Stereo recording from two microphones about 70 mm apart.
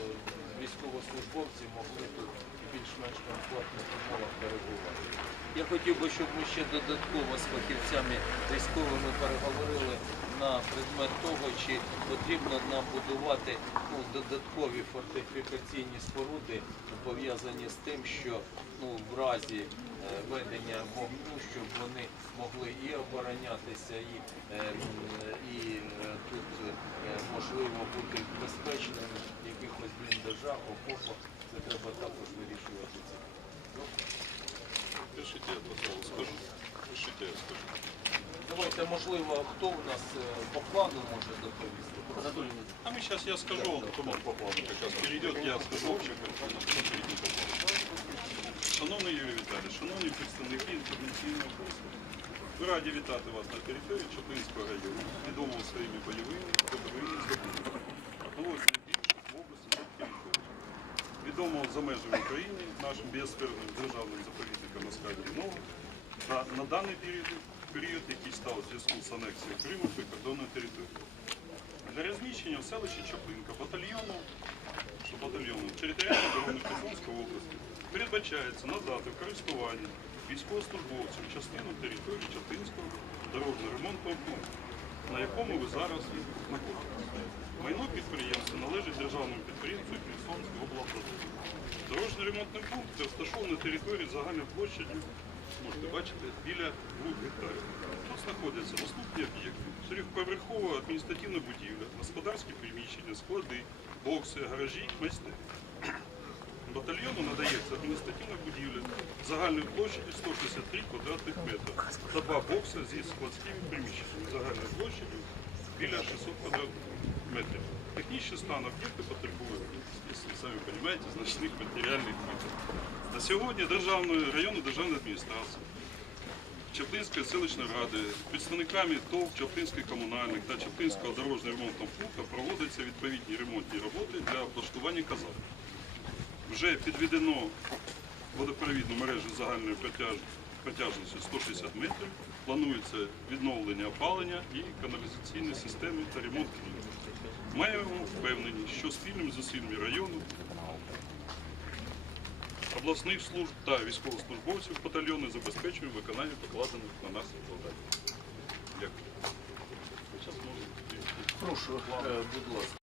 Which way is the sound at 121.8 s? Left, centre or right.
Centre.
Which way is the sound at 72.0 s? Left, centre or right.
Centre.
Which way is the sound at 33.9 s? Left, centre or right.
Right.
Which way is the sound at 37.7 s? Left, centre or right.
Right.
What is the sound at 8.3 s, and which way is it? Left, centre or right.
Speech, left.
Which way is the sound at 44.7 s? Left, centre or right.
Right.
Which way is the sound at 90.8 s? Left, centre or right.
Right.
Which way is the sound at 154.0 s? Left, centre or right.
Right.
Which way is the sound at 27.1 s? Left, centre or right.
Right.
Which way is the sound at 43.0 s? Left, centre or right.
Centre.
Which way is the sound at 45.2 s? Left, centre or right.
Centre.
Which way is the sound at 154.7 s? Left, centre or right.
Centre.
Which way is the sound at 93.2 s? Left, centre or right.
Centre.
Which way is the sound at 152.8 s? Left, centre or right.
Centre.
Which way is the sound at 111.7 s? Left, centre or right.
Right.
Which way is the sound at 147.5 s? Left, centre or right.
Centre.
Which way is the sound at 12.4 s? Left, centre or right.
Left.